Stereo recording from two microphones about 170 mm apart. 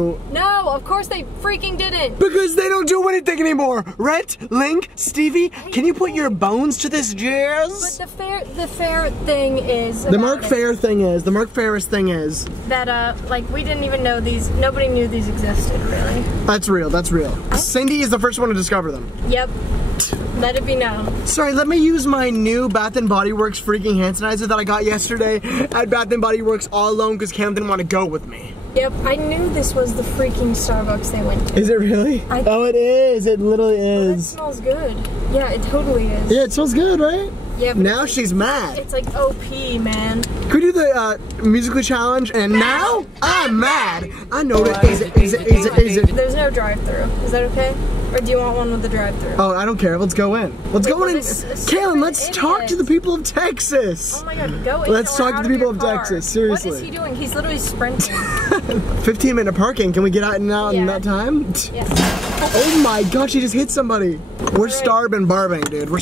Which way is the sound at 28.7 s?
15° left (ahead or behind).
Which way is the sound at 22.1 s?
Centre (ahead or behind).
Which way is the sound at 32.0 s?
50° right (ahead or behind).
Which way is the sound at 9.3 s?
15° left (ahead or behind).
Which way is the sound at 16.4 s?
5° right (ahead or behind).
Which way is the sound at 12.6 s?
15° left (ahead or behind).